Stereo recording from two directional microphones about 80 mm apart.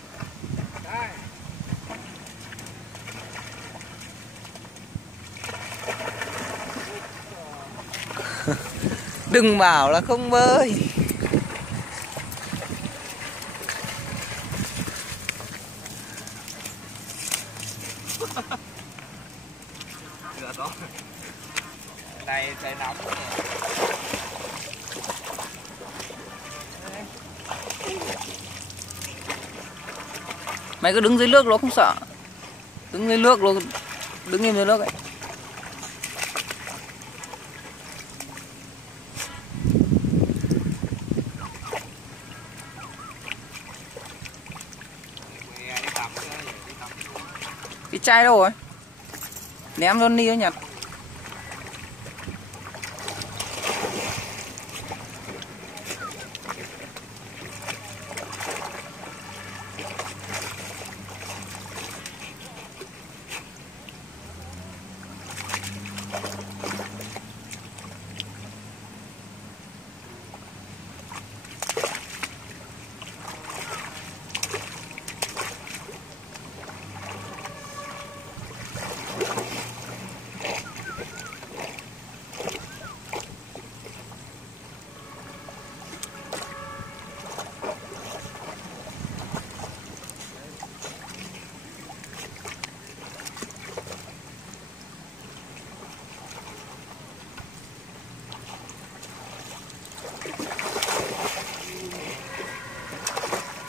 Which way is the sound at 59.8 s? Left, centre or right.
Centre.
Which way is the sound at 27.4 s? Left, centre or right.
Centre.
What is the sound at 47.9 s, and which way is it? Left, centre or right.
Speech, centre.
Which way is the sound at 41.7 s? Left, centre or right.
Centre.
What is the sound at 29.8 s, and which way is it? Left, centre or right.
Boat, centre.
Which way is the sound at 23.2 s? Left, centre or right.
Centre.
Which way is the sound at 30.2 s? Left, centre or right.
Centre.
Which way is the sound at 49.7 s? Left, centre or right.
Left.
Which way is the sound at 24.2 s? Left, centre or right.
Centre.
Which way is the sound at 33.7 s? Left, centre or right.
Centre.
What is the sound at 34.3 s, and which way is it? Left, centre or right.
Speech, left.